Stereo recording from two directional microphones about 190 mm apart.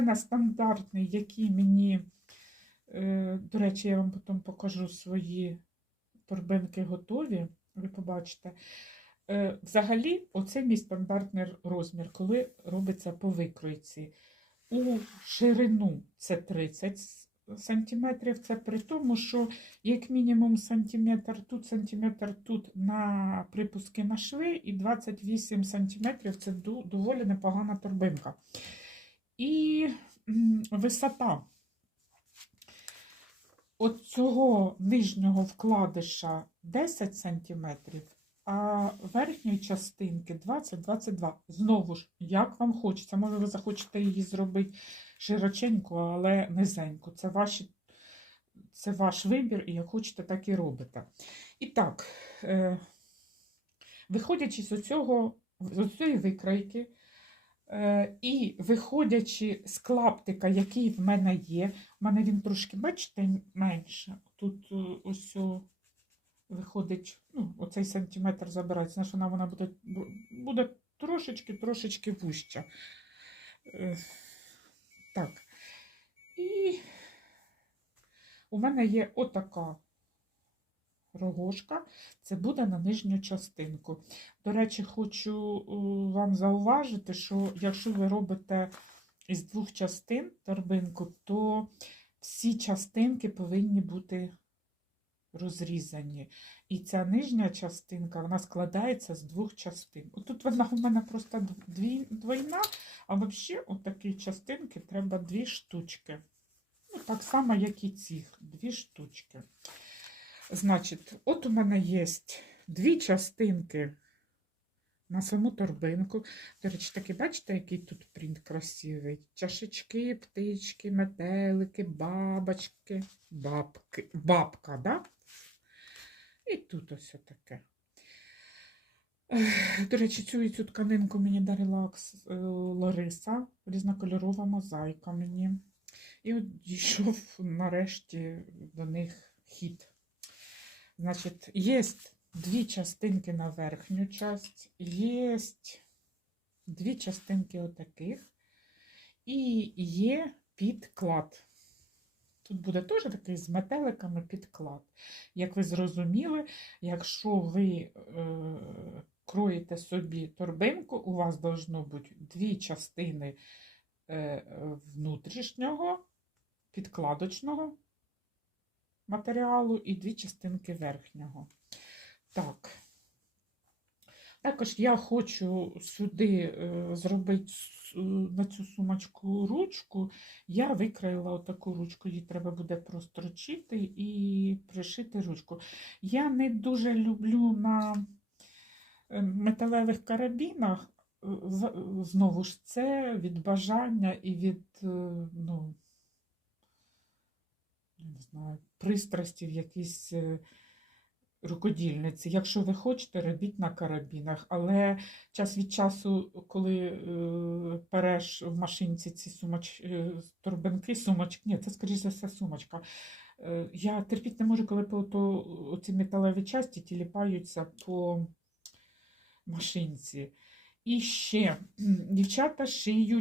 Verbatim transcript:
Стандартний, який мені, до речі, я вам потім покажу свої торбинки готові, ви побачите. Взагалі, оце мій стандартний розмір, коли робиться по викройці. У ширину це тридцять сантиметрів, це при тому, що як мінімум сантиметр тут, сантиметр тут на припуски на шви, і двадцять вісім сантиметрів це доволі непогана торбинка. І висота от цього нижнього вкладиша десять сантиметрів, а верхньої частинки двадцять - двадцять два. Знову ж, як вам хочеться. Може, ви захочете її зробити широченько, але низенько. Це, ваші, це ваш вибір, і як хочете, так і робите. І так, е, виходячи з цього, з цієї викройки, е, і виходячи з клаптика, який в мене є, в мене він трошки, бачите, менше. Тут ось виходить, ну, оцей сантиметр забирається, значить вона, вона буде, буде трошечки-трошечки вужча. Е, так. І у мене є отака рогожка, це буде на нижню частинку. До речі, хочу вам зауважити, що якщо ви робите із двох частин торбинку, то всі частинки повинні бути розрізані. І ця нижня частинка, вона складається з двох частин. Отут вона у мене просто двойна, а взагалі отакі частинки треба дві штучки. Ну, так само, як і ці, дві штучки. Значить, от у мене є дві частинки на саму торбинку. До речі, таки, бачите, який тут принт красивий? Чашечки, птички, метелики, бабочки, бабки, бабка, да? І тут ось таке. До речі, цю і цю тканинку мені дарила Лариса, різнокольорова мозаїка мені. І от дійшов нарешті до них хід. Значить, є дві частинки на верхню часть, є дві частинки отаких, і є підклад. Тут буде теж такий з метеликами підклад. Як ви зрозуміли, якщо ви е, кроїте собі торбинку, у вас должно бути дві частини е, внутрішнього підкладочного матеріалу і дві частинки верхнього. Так. Також я хочу сюди е, зробити на цю сумочку ручку. Я викроїла отаку ручку, її треба буде прострочити і пришити ручку. Я не дуже люблю на металевих карабінах, знову ж це від бажання і від, ну, не знаю, пристрасті в якійсь рукодільниці. Якщо ви хочете, робіть на карабінах, але час від часу, коли е, переш в машинці ці сумоч... е, торбинки, сумочки, ні, це, скоріш за все, сумочка. Е, я терпіти не можу, коли по то, оці металеві часті тіліпаються по машинці. І ще, дівчата шиють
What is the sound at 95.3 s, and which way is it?
Speech, 45° right (ahead or behind).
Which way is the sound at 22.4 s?
45° right (ahead or behind).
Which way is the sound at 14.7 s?
Centre (ahead or behind).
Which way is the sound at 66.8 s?
40° right (ahead or behind).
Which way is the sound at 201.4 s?
40° right (ahead or behind).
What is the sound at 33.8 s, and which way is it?
Speech, 40° right (ahead or behind).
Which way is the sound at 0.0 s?
40° right (ahead or behind).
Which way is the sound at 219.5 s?
35° right (ahead or behind).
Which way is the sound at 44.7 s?
40° right (ahead or behind).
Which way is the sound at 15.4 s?
45° right (ahead or behind).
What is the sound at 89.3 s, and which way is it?
Speech, 45° right (ahead or behind).